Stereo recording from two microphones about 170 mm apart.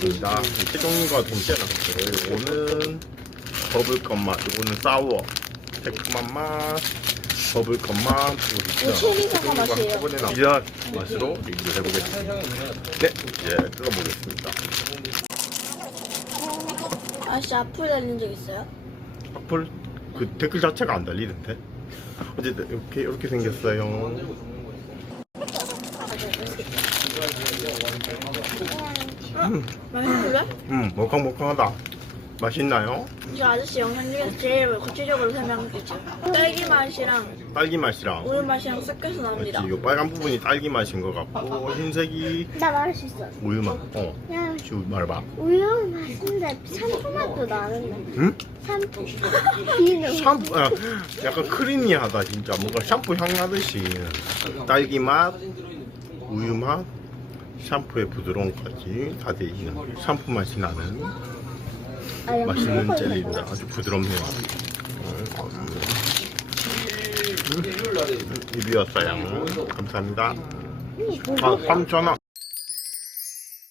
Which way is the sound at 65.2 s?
20° left (ahead or behind).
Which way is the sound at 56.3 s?
5° right (ahead or behind).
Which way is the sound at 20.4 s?
5° right (ahead or behind).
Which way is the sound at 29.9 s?
35° right (ahead or behind).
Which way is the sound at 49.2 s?
35° right (ahead or behind).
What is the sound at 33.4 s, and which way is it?
Speech, 40° right (ahead or behind).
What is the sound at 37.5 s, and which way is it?
Speech, 5° right (ahead or behind).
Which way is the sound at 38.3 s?
35° right (ahead or behind).